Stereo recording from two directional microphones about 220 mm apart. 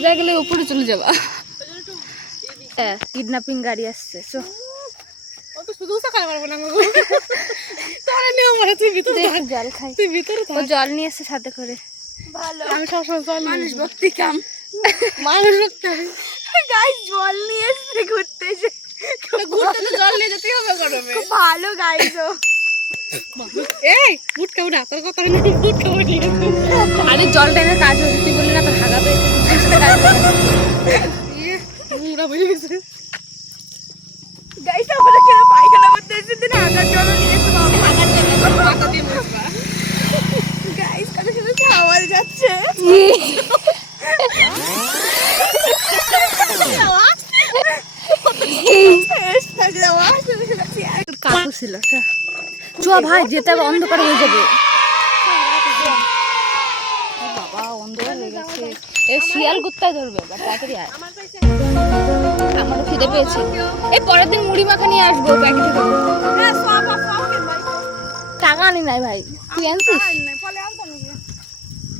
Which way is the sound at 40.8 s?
45° left (ahead or behind).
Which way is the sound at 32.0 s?
50° right (ahead or behind).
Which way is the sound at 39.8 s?
45° left (ahead or behind).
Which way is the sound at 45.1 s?
15° right (ahead or behind).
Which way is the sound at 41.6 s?
45° left (ahead or behind).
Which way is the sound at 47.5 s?
15° left (ahead or behind).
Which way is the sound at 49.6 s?
45° right (ahead or behind).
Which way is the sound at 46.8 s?
50° left (ahead or behind).